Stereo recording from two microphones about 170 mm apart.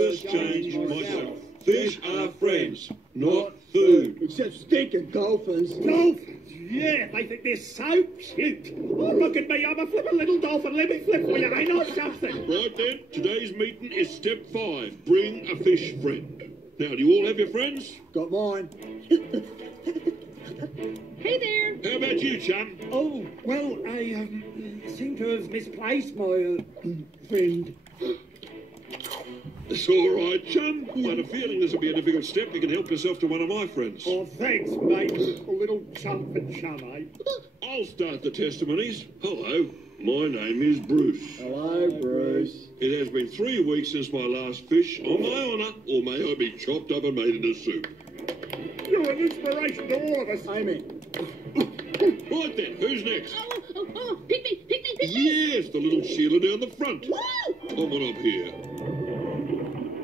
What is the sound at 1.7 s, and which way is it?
A man's voice, 20° right (ahead or behind).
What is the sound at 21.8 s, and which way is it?
A man's voice, 20° right (ahead or behind).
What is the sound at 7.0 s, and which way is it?
A man's voice, 40° left (ahead or behind).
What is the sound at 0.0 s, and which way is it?
Music, 20° right (ahead or behind).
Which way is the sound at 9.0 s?
45° left (ahead or behind).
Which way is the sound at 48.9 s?
20° right (ahead or behind).